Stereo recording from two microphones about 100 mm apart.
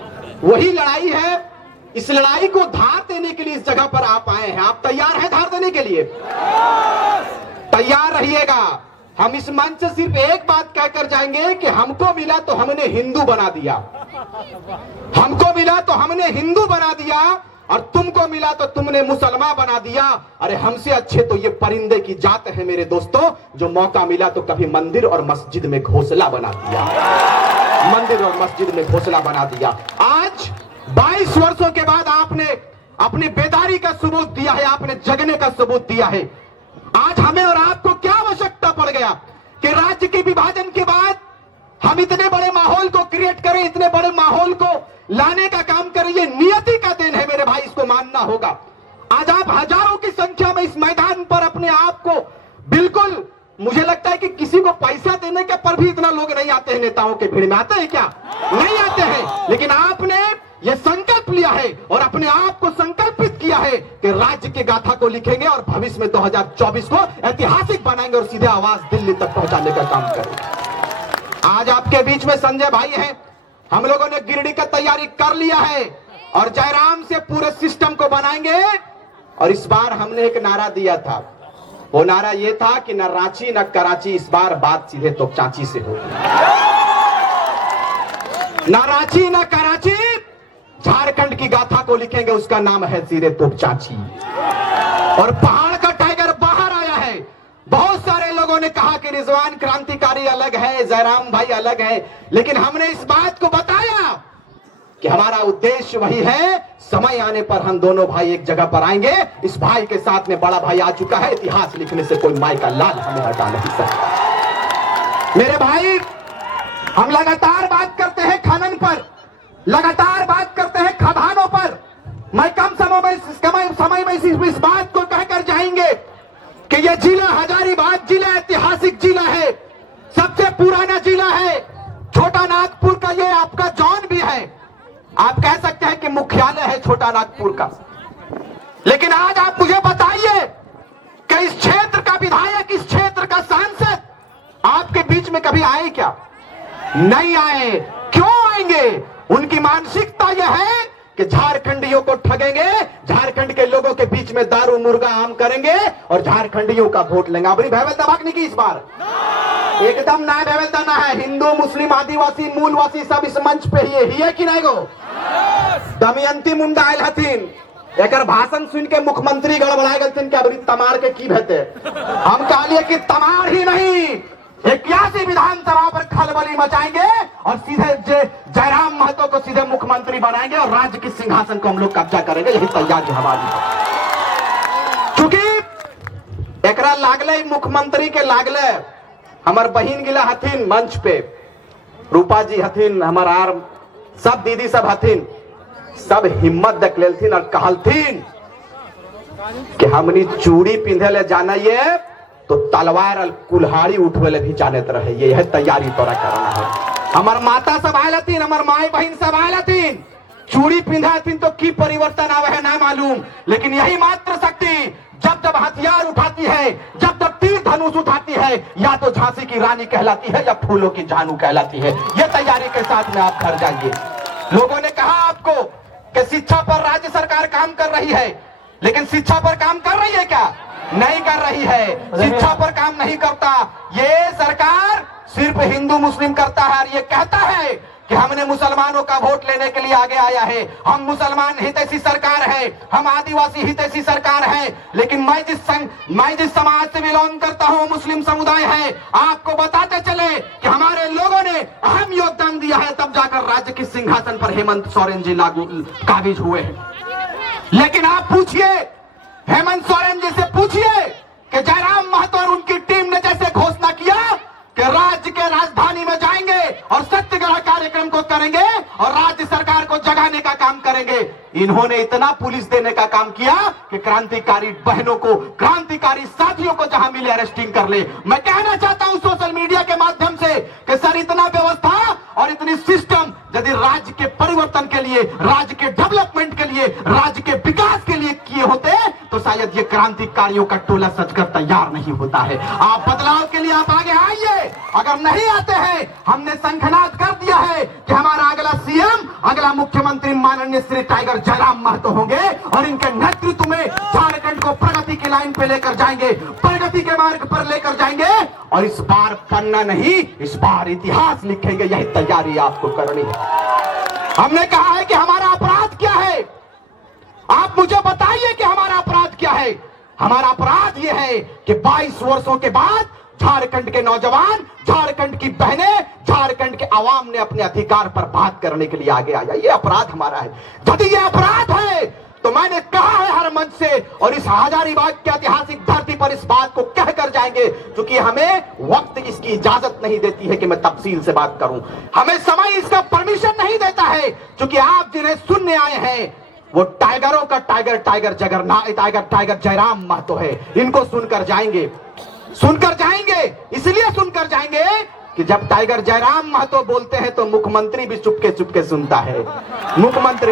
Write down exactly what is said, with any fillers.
वही लड़ाई है। इस लड़ाई को धार देने के लिए इस जगह पर आप आए हैं। आप तैयार हैं धार देने के लिए? तैयार रहिएगा। हम इस मंच से सिर्फ एक बात कहकर जाएंगे कि हमको मिला तो हमने हिंदू बना दिया, हमको मिला तो हमने हिंदू बना दिया, और तुमको मिला तो तुमने मुसलमान बना दिया। अरे हमसे अच्छे तो ये परिंदे की जात है मेरे दोस्तों, जो मौका मिला तो कभी मंदिर और मस्जिद में घोंसला बना दिया, मंदिर और मस्जिद में घोंसला बना दिया। आज बाईस वर्षों के बाद आपने अपनी बेदारी का सबूत दिया है, आपने जगने का सबूत दिया है। आज हमें और आपको क्या आवश्यकता पड़ गया कि राज्य के विभाजन के बाद हम इतने बड़े माहौल को क्रिएट करें, इतने बड़े माहौल को लाने का काम करें। ये नियति का देन है मेरे भाई, इसको मानना होगा। आज आप हजारों की संख्या में इस मैदान पर अपने आप को बिल्कुल, मुझे लगता है कि किसी को पैसा देने के पर भी इतना लोग नहीं आते हैं नेताओं के भीड़ में। आते हैं क्या? नहीं आते हैं। लेकिन आपने ये संकल्प लिया है और अपने आप को संकल्पित किया है कि राज्य के गाथा को लिखेंगे और भविष्य में दो हज़ार चौबीस को ऐतिहासिक बनाएंगे और सीधे आवाज दिल्ली तक पहुंचाने का काम करेंगे। आज आपके बीच में संजय भाई हैं। हम लोगों ने गिरिडीह का तैयारी कर लिया है और जयराम से पूरे सिस्टम को बनाएंगे। और इस बार हमने एक नारा दिया था, वो नारा ये था कि न रांची न कराची, इस बार बात सीधे तो चाची से होगी। न रांची न कराची, झारखंड की गाथा को लिखेंगे, उसका नाम है सीधे तोप चाची। और पहाड़ का टाइगर बाहर आया है। बहुत सारे लोगों ने कहा कि रिजवान क्रांतिकारी अलग है, जयराम भाई अलग है, लेकिन हमने इस बात को बताया कि हमारा उद्देश्य वही है। समय आने पर हम दोनों भाई एक जगह पर आएंगे। इस भाई के साथ में बड़ा भाई आ चुका है। इतिहास लिखने से कोई माई का लाल हमें हटा नहीं सकता। मेरे भाई, हम लगातार बात करते हैं खनन पर, लगातार बात करते हैं खदानों पर। मैं कम समय में समय में इस, इस बात को कहकर जाएंगे कि यह जिला हजारीबाग जिला ऐतिहासिक जिला है, सबसे पुराना जिला है। छोटा नागपुर का ये आपका जॉन भी है। आप कह सकते हैं कि मुख्यालय है छोटा नागपुर का, लेकिन आज आप मुझे बताइए कि इस क्षेत्र का विधायक, इस क्षेत्र का सांसद आपके बीच में कभी आए क्या? नहीं आए। क्यों आएंगे? उनकी मानसिकता यह है कि झारखंडियों को ठगेंगे, झारखंड के लोगों के बीच में दारू मुर्गा आम करेंगे और झारखंडियों का वोट लेंगे। अपनी भयवलता भागने की इस बार एकदम ना भयवलता ना है। हिंदू मुस्लिम आदिवासी मूलवासी सब इस मंच पे ही है, ही है कि नहीं गो? दमयंती मुंडा आयल हथिन, एकर भाषण सुन के मुख्यमंत्री गड़बड़ाए गए कि अभी तमार के की भेते। हम कहलिए कि तमार ही नहीं, इक्यासी विधानसभा पर खलबली मचाएंगे और सीधे जयराम महतो को सीधे मुख्यमंत्री बनाएंगे और राज्य के सिंहासन को हम लोग कब्जा करेंगे। यही तैयारी हमारी है। चूंकि एकरा लागले मुख्यमंत्री के लागले हमर बहिन गिला हथिन मंच पे, रूपा जी हथिन, हमार आर सब दीदी सब हथिन, सब हिम्मत देख लेथिन और कहलथिन कि हमनी चूड़ी पिंधे ले जाना ये तो तलवार और कुल्हाड़ी उठवे ले भी जानत रहे, ये है तैयारी तोरा करना है। हमार माता सब आयल हथिन, हमार माई बहन सब आयल हथिन, चूड़ी पिंधा हथिन तो की परिवर्तन आवे है ना मालूम, लेकिन यही मात्र शक्ति जब जब हथियार उठाती है, जब जब तीर धनुष उठाती है, या तो झांसी की रानी कहलाती है या फूलों की जानू कहलाती है। ये तैयारी के साथ में आप घर जाइए। लोगों ने कहा आपको कि शिक्षा पर राज्य सरकार काम कर रही है, लेकिन शिक्षा पर काम कर रही है क्या? नहीं कर रही है, शिक्षा पर काम नहीं करता। ये सरकार सिर्फ हिंदू मुस्लिम करता है और ये कहता है कि हमने मुसलमानों का वोट लेने के लिए आगे आया है, हम मुसलमान हितैषी सरकार है, हम आदिवासी हितैषी सरकार है। लेकिन मैं जिस संग, मैं जिस समाज से बिलोंग करता हूं, मुस्लिम समुदाय है, आपको बताते चले कि हमारे लोगों ने अहम योगदान दिया है, तब जाकर राज्य के सिंहासन पर हेमंत सोरेन जी लागू काबिज हुए हैं। लेकिन आप पूछिए हेमंत सोरेन जी से, पूछिए कि जयराम महतो और उनकी टीम ने जैसे घोषणा किया कि राज्य के राजधानी में जाएंगे और सत्याग्रह कार्यक्रम को करेंगे और राज्य सरकार को जगाने का काम करेंगे, इन्होंने इतना पुलिस देने का काम किया कि क्रांतिकारी बहनों को, क्रांतिकारी साथियों को जहां मिले अरेस्टिंग कर ले। मैं कहना चाहता हूं सोशल मीडिया के माध्यम से कि सर इतना व्यवस्था और इतनी सिस्टम यदि राज्य के परिवर्तन के लिए, राज्य के डेवलपमेंट के लिए, राज्य के विकास के लिए किए होते तो शायद ये क्रांतिकारियों का टोला सजकर तैयार नहीं होता है। आप बदलाव के लिए आप आगे आइए, अगर नहीं आते हैं हमने संखनाद कर दिया है कि हमारा अगला सीएम, अगला मुख्यमंत्री माननीय श्री टाइगर जयराम महतो होंगे और इनके नेतृत्व में झारखंड को प्रगति की लाइन पे लेकर जाएंगे, प्रगति के मार्ग पर लेकर जाएंगे और इस बार पन्ना नहीं, इस बार इतिहास लिखेंगे। यही तैयारी आपको करनी है। हमने कहा है कि हमारा अपराध क्या है, आप मुझे बताइए कि हमारा अपराध क्या है। हमारा अपराध यह है कि बाईस वर्षों के बाद झारखंड के नौजवान, झारखंड की बहनें, झारखंड के आवाम ने अपने अधिकार पर बात करने के लिए आगे आया। ये अपराध हमारा है। यदि ये अपराध है तो मैंने कहा है हर मंच से और इस हजारीबाग के ऐतिहासिक धरती पर इस बात को कहकर जाएंगे, क्योंकि हमें वक्त इसकी इजाजत नहीं देती है कि मैं तफसील से बात करूं, हमें समय इसका परमिशन नहीं देता है, क्योंकि आप जिन्हें सुनने आए हैं वो टाइगरों का tiger tiger Jagarnath tiger tiger Jairam Mahato है। इनको सुनकर जाएंगे, सुनकर जाएंगे, इसलिए सुनकर जाएंगे कि जब टाइगर जयराम महतो बोलते हैं तो मुख्यमंत्री भी चुपके चुपके सुनता है। मुख्यमंत्री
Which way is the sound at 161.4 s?
20° left (ahead or behind).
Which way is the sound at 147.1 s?
35° right (ahead or behind).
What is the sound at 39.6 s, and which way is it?
A man's voice, 35° right (ahead or behind).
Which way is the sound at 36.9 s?
35° right (ahead or behind).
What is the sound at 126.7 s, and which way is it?
A woman's voice, 30° right (ahead or behind).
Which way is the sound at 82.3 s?
35° right (ahead or behind).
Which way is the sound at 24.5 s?
45° left (ahead or behind).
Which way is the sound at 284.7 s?
35° right (ahead or behind).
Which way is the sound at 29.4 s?
45° left (ahead or behind).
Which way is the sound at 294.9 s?
45° right (ahead or behind).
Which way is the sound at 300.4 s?
10° right (ahead or behind).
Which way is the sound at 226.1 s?
35° right (ahead or behind).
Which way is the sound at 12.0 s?
85° right.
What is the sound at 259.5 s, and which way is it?
A man's voice, 30° right (ahead or behind).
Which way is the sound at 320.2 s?
30° right (ahead or behind).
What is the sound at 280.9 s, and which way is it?
A man's voice, 35° right (ahead or behind).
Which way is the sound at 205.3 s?
30° right (ahead or behind).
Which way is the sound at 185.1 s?
35° right (ahead or behind).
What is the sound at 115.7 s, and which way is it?
A man's voice, 45° right (ahead or behind).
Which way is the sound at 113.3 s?
45° left (ahead or behind).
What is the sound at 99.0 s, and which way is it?
A man's voice, 30° right (ahead or behind).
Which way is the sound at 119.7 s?
25° right (ahead or behind).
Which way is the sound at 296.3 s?
25° right (ahead or behind).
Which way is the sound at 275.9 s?
35° right (ahead or behind).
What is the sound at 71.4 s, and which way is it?
A man's voice, 35° right (ahead or behind).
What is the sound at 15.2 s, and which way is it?
A man's voice, 30° right (ahead or behind).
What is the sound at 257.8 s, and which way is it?
A man's voice, 35° right (ahead or behind).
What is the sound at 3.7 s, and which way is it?
Speech, 35° right (ahead or behind).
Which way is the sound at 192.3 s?
30° right (ahead or behind).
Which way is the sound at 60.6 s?
35° right (ahead or behind).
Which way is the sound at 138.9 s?
30° right (ahead or behind).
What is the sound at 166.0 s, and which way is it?
Speech, 35° left (ahead or behind).